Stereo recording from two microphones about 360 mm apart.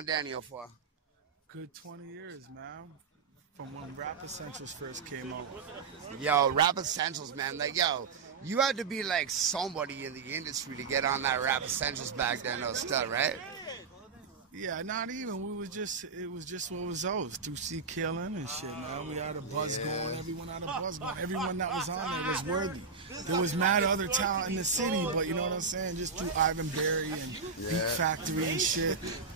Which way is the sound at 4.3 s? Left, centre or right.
Centre.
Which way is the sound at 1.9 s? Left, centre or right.
Right.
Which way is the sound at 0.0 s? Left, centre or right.
Centre.